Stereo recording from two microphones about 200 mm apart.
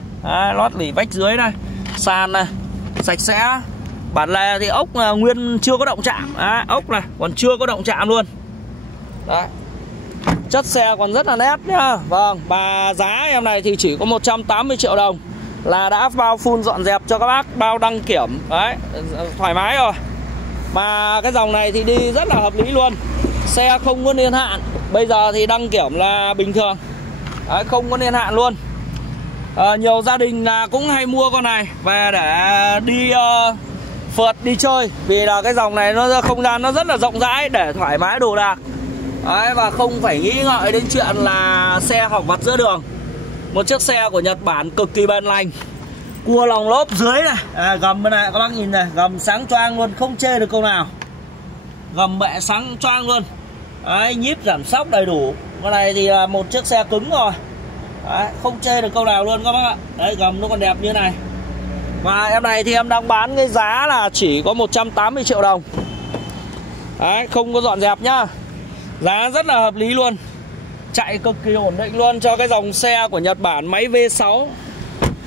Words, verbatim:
Đấy, lót lỉ vách dưới này, sàn này sạch sẽ. Bản lề thì ốc là nguyên chưa có động chạm. Đấy, ốc này còn chưa có động chạm luôn. Đấy, chất xe còn rất là nét nhá. Vâng, và giá em này thì chỉ có một trăm tám mươi triệu đồng là đã bao full dọn dẹp cho các bác, bao đăng kiểm. Đấy, thoải mái rồi. Mà cái dòng này thì đi rất là hợp lý luôn. Xe không có niên hạn. Bây giờ thì đăng kiểm là bình thường. Đấy, không có niên hạn luôn. à, Nhiều gia đình là cũng hay mua con này về để đi uh, phượt, đi chơi. Vì là cái dòng này nó không gian nó rất là rộng rãi để thoải mái đồ đạc. Đấy, và không phải nghĩ ngợi đến chuyện là xe hỏng vặt giữa đường. Một chiếc xe của Nhật Bản cực kỳ bền lành. Cua lòng lốp dưới này, à, gầm bên này các bác nhìn này, gầm sáng choang luôn, không chê được câu nào. Gầm mẹ sáng choang luôn. Đấy, nhíp giảm sóc đầy đủ. Con này thì là một chiếc xe cứng rồi. Đấy, không chê được câu nào luôn các bác ạ. Đấy, gầm nó còn đẹp như này. Và em này thì em đang bán cái giá là chỉ có một trăm tám mươi triệu đồng. Đấy, không có dọn dẹp nhá. Giá rất là hợp lý luôn. Chạy cực kỳ ổn định luôn cho cái dòng xe của Nhật Bản máy V sáu.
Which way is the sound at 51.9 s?
30° right (ahead or behind).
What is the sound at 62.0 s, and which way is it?
Speech, 20° right (ahead or behind).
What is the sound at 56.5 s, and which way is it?
Speech, 20° right (ahead or behind).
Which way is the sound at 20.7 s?
20° left (ahead or behind).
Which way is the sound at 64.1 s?
25° left (ahead or behind).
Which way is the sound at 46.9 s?
15° right (ahead or behind).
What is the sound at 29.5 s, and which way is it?
Speech, 25° left (ahead or behind).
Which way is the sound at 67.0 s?
40° left (ahead or behind).